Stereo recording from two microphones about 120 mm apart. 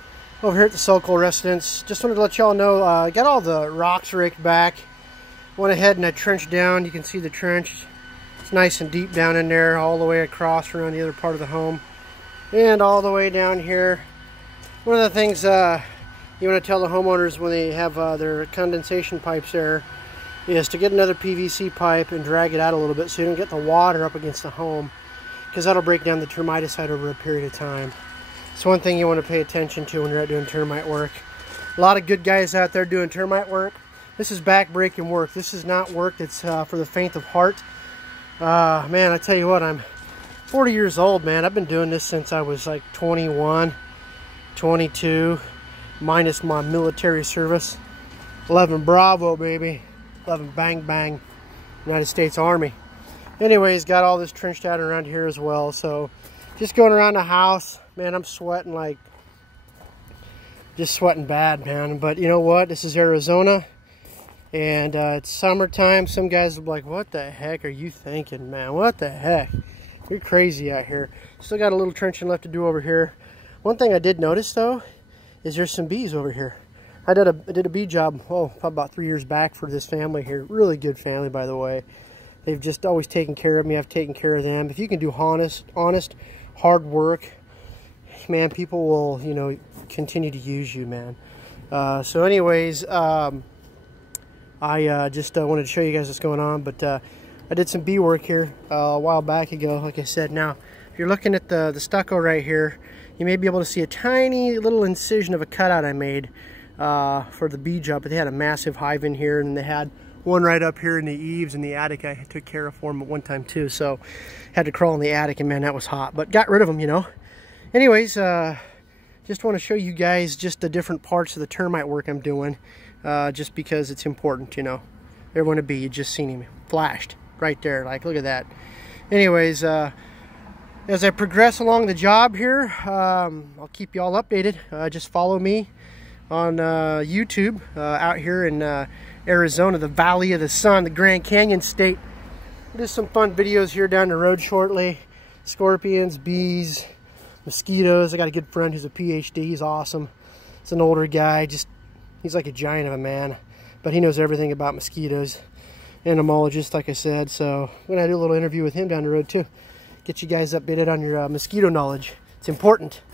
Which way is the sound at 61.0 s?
40° left (ahead or behind).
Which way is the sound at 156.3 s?
40° left (ahead or behind).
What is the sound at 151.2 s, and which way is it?
Speech, 30° left (ahead or behind).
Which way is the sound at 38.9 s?
60° left (ahead or behind).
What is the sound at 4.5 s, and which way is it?
Speech, 10° left (ahead or behind).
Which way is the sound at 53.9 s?
10° left (ahead or behind).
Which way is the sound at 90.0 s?
45° left (ahead or behind).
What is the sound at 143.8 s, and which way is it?
Speech, 15° left (ahead or behind).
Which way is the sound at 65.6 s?
55° left (ahead or behind).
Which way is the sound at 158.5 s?
90° left.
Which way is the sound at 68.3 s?
25° left (ahead or behind).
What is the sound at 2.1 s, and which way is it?
Speech, 50° left (ahead or behind).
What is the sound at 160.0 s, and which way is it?
Speech, 25° left (ahead or behind).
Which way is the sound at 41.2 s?
55° left (ahead or behind).